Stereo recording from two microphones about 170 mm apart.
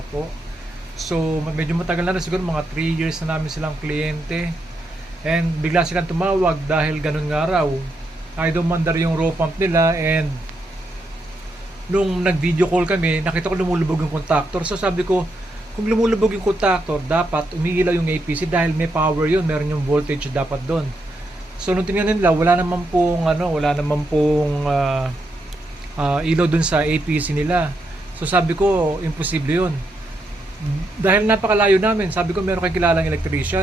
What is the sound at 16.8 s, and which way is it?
Speech, 10° right (ahead or behind).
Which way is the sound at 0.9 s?
5° right (ahead or behind).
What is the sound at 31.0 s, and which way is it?
Speech, 10° right (ahead or behind).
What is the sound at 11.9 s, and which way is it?
A man's voice, 5° right (ahead or behind).